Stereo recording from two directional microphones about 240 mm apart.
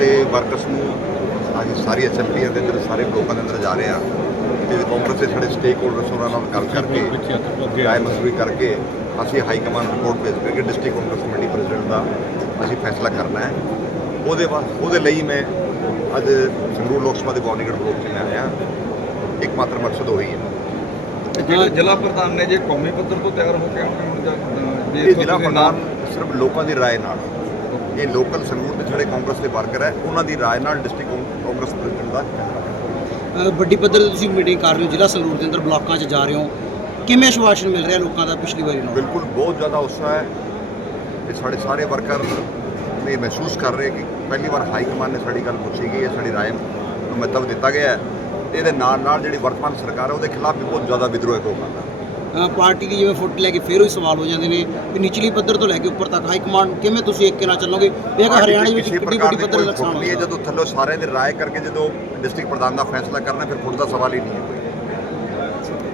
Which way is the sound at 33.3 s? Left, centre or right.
Right.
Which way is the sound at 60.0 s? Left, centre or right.
Centre.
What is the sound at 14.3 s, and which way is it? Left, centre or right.
Speech, centre.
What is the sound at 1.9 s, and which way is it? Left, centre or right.
Speech, centre.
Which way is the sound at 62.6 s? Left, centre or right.
Centre.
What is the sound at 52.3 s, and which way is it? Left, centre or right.
Speech, right.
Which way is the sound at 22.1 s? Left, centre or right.
Left.